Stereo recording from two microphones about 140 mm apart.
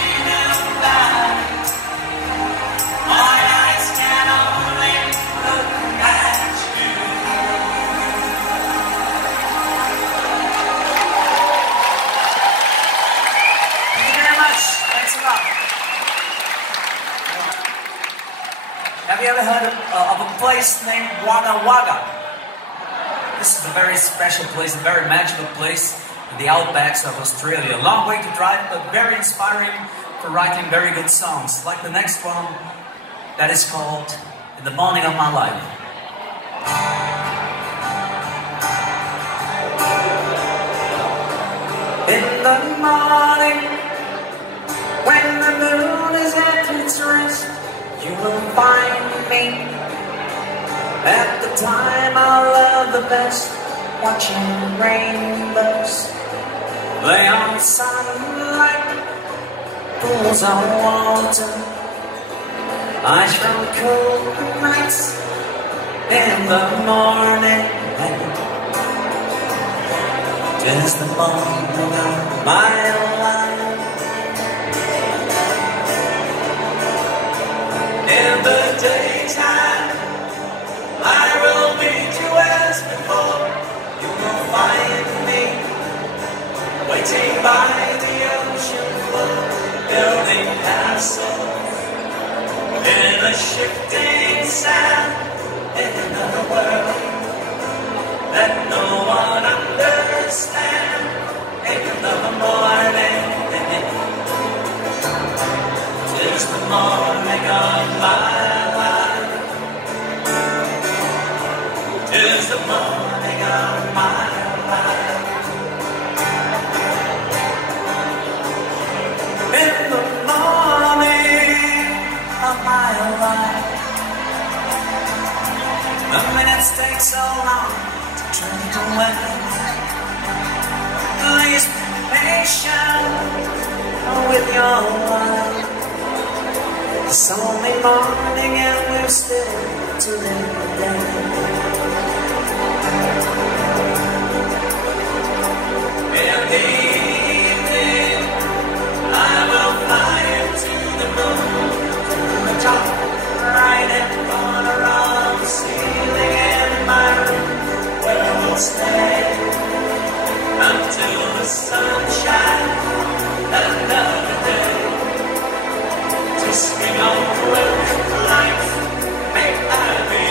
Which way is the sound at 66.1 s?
25° right (ahead or behind).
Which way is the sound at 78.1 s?
25° right (ahead or behind).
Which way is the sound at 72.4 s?
20° right (ahead or behind).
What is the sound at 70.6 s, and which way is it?
Music, 20° right (ahead or behind).